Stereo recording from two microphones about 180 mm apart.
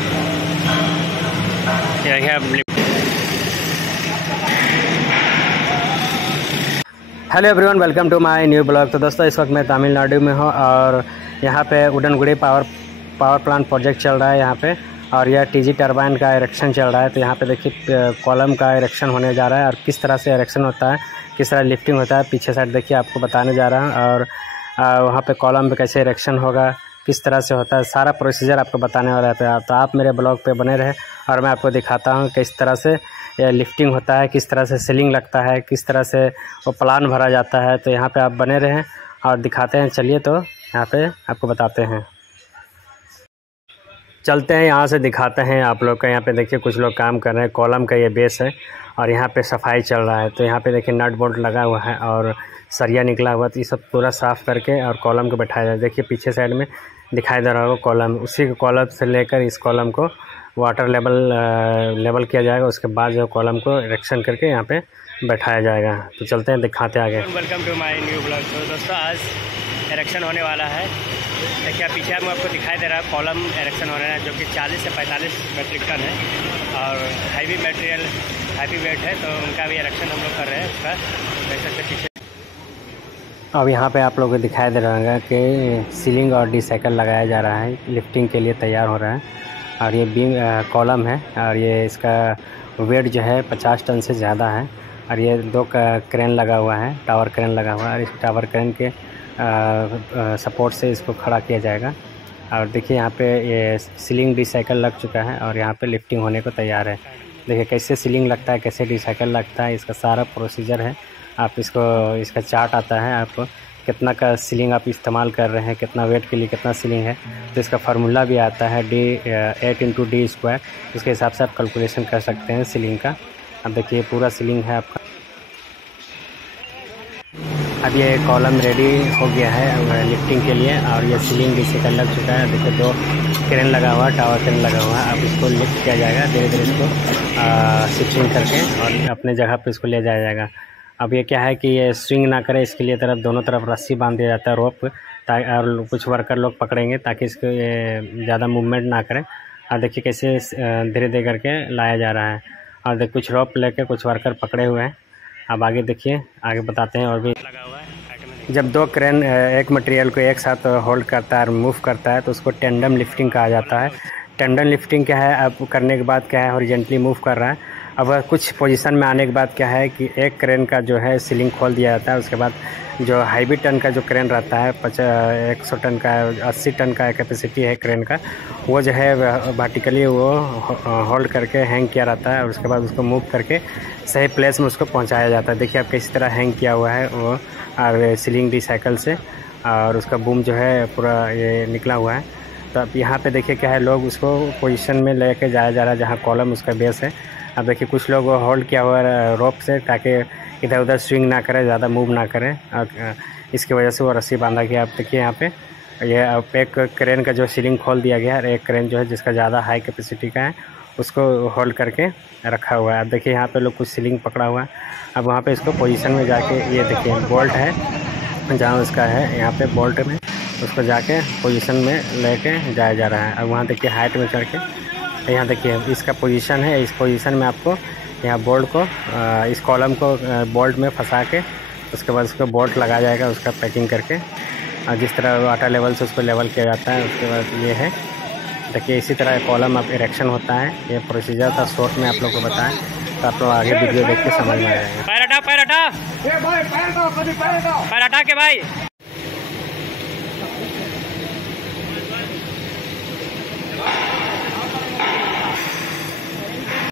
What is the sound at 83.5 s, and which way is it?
Speech, 20° left (ahead or behind).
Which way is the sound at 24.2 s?
Centre (ahead or behind).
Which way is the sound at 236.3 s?
15° left (ahead or behind).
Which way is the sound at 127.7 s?
15° left (ahead or behind).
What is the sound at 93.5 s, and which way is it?
Speech, 20° left (ahead or behind).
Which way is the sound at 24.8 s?
15° left (ahead or behind).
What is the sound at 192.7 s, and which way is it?
Speech, 20° left (ahead or behind).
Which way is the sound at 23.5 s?
15° left (ahead or behind).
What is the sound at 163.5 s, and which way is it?
Speech, 10° left (ahead or behind).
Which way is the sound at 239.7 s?
15° left (ahead or behind).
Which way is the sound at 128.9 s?
Centre (ahead or behind).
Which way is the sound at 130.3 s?
20° left (ahead or behind).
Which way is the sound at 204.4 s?
10° left (ahead or behind).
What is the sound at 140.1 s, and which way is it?
Speech, 5° left (ahead or behind).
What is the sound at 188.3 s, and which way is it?
Speech, 15° left (ahead or behind).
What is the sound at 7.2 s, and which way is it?
Speech, 20° left (ahead or behind).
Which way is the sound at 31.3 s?
15° left (ahead or behind).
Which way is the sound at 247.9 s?
5° right (ahead or behind).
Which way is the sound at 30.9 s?
Centre (ahead or behind).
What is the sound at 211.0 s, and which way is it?
Speech, 20° left (ahead or behind).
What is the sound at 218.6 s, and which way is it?
Speech, 15° left (ahead or behind).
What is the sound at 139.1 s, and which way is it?
Speech, 5° left (ahead or behind).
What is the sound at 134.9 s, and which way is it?
Speech, 15° left (ahead or behind).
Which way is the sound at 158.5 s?
20° left (ahead or behind).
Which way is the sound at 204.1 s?
Centre (ahead or behind).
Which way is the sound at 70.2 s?
Centre (ahead or behind).